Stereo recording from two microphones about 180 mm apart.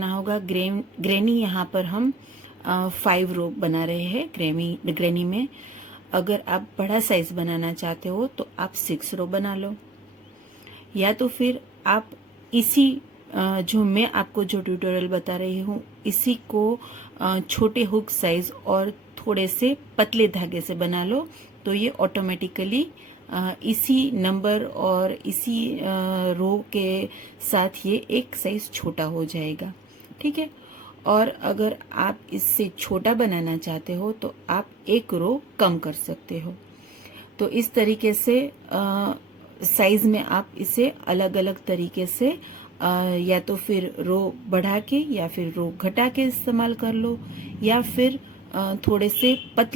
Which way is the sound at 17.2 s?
45° right (ahead or behind).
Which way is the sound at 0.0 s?
40° right (ahead or behind).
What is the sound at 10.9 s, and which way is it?
A woman's voice, 40° right (ahead or behind).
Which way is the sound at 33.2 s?
45° right (ahead or behind).